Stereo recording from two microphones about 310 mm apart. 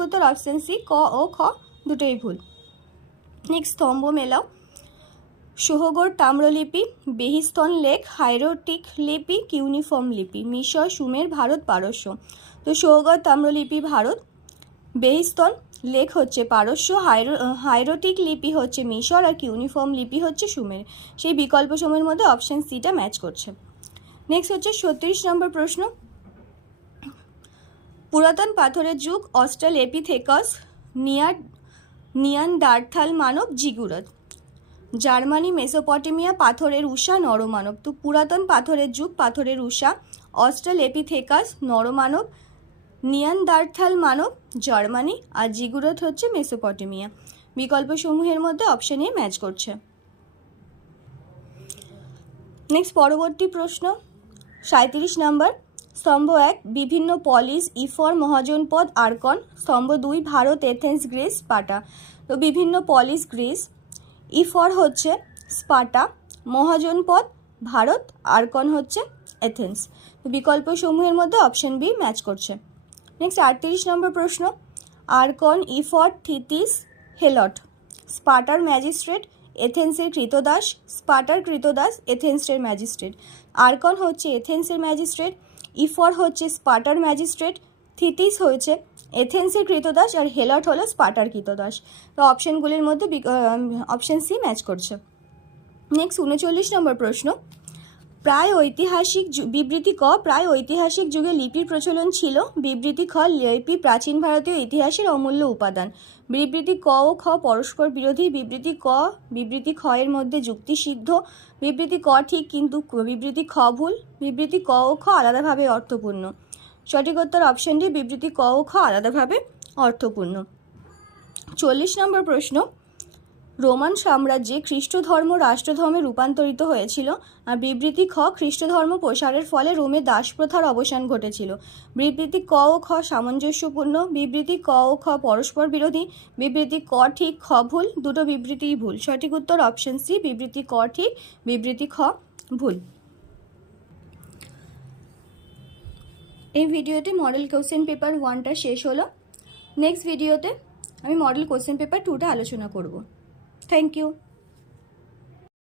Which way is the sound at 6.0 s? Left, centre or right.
Centre.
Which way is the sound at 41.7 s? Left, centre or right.
Right.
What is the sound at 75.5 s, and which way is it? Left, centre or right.
A woman's voice, centre.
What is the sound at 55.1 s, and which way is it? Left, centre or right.
A woman's voice, centre.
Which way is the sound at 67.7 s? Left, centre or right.
Centre.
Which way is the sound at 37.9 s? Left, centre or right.
Right.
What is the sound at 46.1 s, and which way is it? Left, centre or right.
A woman's voice, centre.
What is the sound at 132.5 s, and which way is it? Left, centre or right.
Speech, centre.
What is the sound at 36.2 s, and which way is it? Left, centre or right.
A woman's voice, centre.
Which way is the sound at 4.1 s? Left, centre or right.
Centre.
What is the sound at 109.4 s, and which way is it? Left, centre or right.
A woman's voice, centre.